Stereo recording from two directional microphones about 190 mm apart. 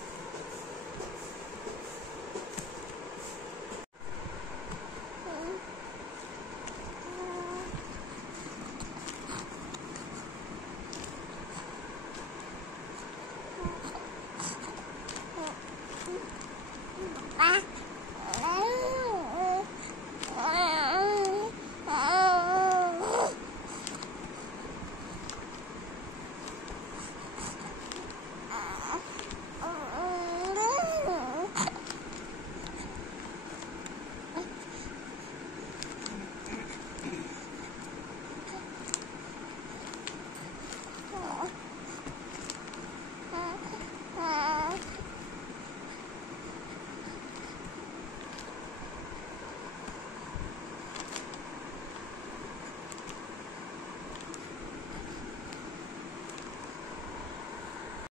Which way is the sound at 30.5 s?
25° right (ahead or behind).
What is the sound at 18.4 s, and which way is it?
Cat, 30° right (ahead or behind).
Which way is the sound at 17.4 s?
30° right (ahead or behind).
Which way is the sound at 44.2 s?
25° right (ahead or behind).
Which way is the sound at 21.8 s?
25° right (ahead or behind).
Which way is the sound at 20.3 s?
30° right (ahead or behind).